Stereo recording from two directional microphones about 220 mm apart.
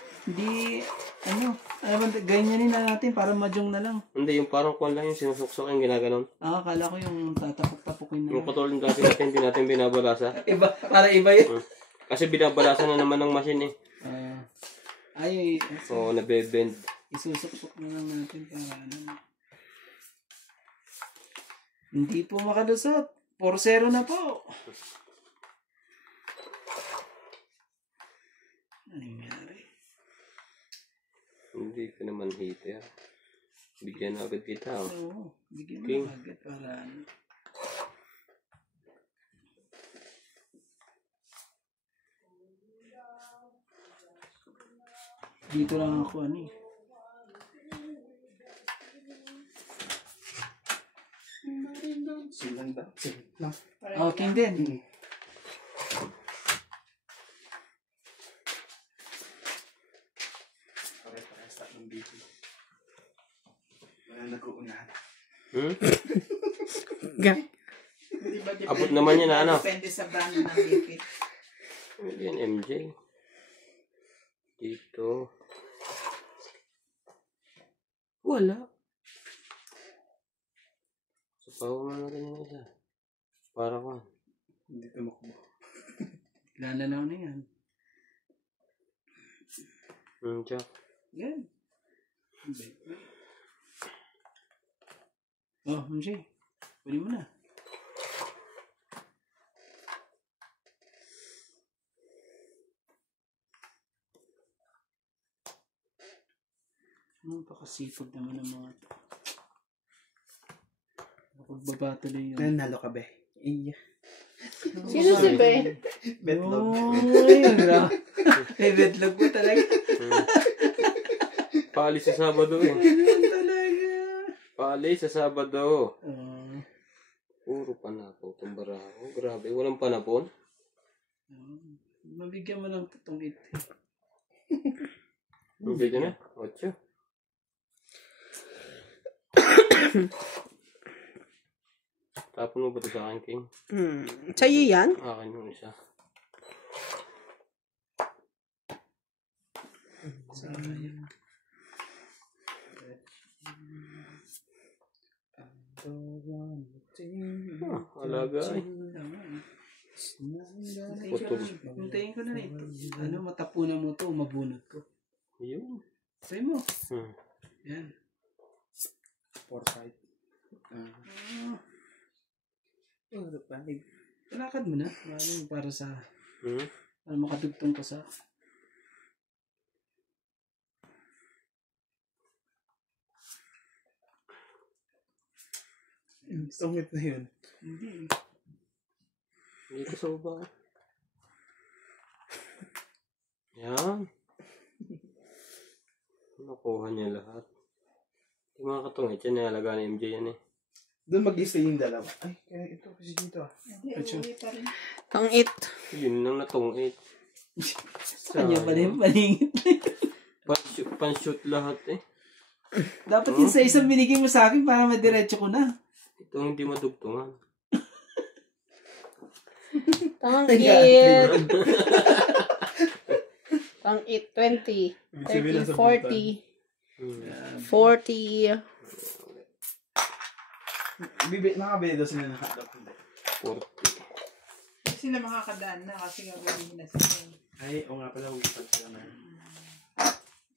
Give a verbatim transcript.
Di, ano, ano ba, ganyanin na natin para majong na lang. Hindi, yung parang kwan lang yung sinusuksok yung ginaganon. Ah, akala ko yung tatapok-tapokin na. Yung katulad dati natin, hindi natin binabalasa. Iba, para iba yun. Hmm. Kasi binabalasa na naman ng machine eh. Uh, ay, oo, so, nabebend. Isusuksok na lang natin para ano. Hindi po makalusot. four zero na po. Ano nangyari? Hindi ka naman hita. Bigyan na agad kita. Oo, oh. Bigyan mo agad para ano. Dito lang ako ano eh. Silang ba? Silang. Okay din. Nag-uunahan. Hmm? Abot naman yun na ano? Depende sa brand ng lipit. Yan, M J. Dito. Wala. Sapaw mo natin yung isa. Para ka. Hindi tumakbo. Lalalaw na yan. Hmm, Jack. Yan. Oh, M J. Pwede mo na. Ano, pakasipag naman ng mga ito. Pagbabatali yun. Nanalo ka, be? Iya. Sino si be? Betlog. Oh, yun, bro. Eh, betlog po talaga. Paalis sa Sabado eh. Paalis sa Sabado. Uh, Puro panapon. Itong baraho. Grabe. Walang panapon. Uh, mabigyan mo lang itong ito. Mabigyan na? Ocho. Tapon mo ba ito sa akin, King? Hmm. Sa'yo yan? Akin yung isa. Sayang. Ah, alaga eh. Puntayin ko na na ito. Ano, matapunan mo ito o mabunot ko? Yun. Say mo. Hmm. Yan. Foresight. Ah. Oh, panig. Palakad mo na. Maraming para sa... Hmm? Para makadugtong ka sa... Sungit na yun. Hindi. Hindi ko soba. Yan. Nakuha niya lahat. Yung mga katungit yan, nalaga na M J yan eh. Doon mag-stay yung dalawa. Ay, kaya ito kasi dito ah. Hindi, umuwi pa rin. Tungit. Yun lang na tungit. Kanya pa rin paningit. Pan-shoot lahat eh. Dapat yung sa isang binigay mo sa akin para madiretso ko na. Itong hindi madugtungan. Tangit. Tangit. twenty. thirty. forty. forty. Bibi, nakabili daw sila ng hotdog. forty. Hindi sila makakadaan na kasi gagawin na sila. Ay, o nga pala, huwag pa sila na.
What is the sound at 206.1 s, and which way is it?
Speech, 5° left (ahead or behind).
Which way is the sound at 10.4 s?
45° right (ahead or behind).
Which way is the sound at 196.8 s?
5° left (ahead or behind).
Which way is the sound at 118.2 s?
45° right (ahead or behind).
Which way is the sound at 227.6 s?
50° left (ahead or behind).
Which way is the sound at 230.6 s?
5° right (ahead or behind).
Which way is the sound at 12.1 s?
5° left (ahead or behind).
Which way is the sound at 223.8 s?
45° left (ahead or behind).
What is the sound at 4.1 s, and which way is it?
Speech, 5° left (ahead or behind).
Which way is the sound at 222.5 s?
50° left (ahead or behind).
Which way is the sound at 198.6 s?
Centre (ahead or behind).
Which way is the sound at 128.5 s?
5° left (ahead or behind).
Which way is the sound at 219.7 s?
50° left (ahead or behind).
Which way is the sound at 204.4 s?
50° left (ahead or behind).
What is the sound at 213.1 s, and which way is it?
Speech, 25° right (ahead or behind).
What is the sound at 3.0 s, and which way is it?
Speech, 30° right (ahead or behind).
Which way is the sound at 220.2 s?
45° left (ahead or behind).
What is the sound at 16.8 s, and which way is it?
Stir, 20° right (ahead or behind).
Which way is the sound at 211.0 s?
5° left (ahead or behind).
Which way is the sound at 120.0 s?
30° right (ahead or behind).